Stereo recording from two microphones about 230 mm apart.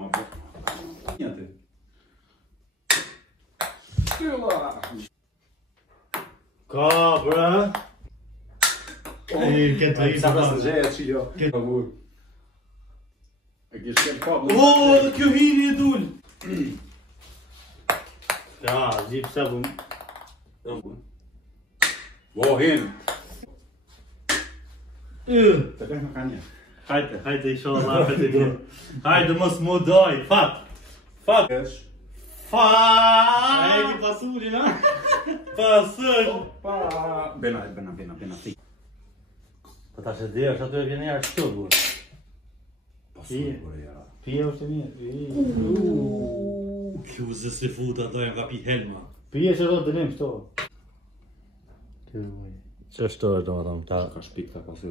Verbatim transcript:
对了，cabra. Hey, get the get the Oh, the comedian dude. Ja, deep seven. Wohin? Dat is nog aan je. Heide, heide, inshallah, heide. Heide, mas mudar. Fat. Fat. Fat. Aí, que passou, né? Passou. Opa. Bena, bena, bena, bena. Tá a ideia, já estou a ver nem a chuva. Passou por aí. Pia është e mirë. Kjo zë se futa do nga pi helma. Pia që rrët dënim këto. Që është të rrët, ta ka shpik, ta ka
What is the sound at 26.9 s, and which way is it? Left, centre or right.
A man's voice, centre.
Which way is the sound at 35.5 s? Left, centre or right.
Centre.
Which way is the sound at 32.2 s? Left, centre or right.
Centre.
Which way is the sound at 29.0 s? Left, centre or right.
Centre.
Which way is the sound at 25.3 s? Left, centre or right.
Right.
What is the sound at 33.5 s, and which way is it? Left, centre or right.
Speech, right.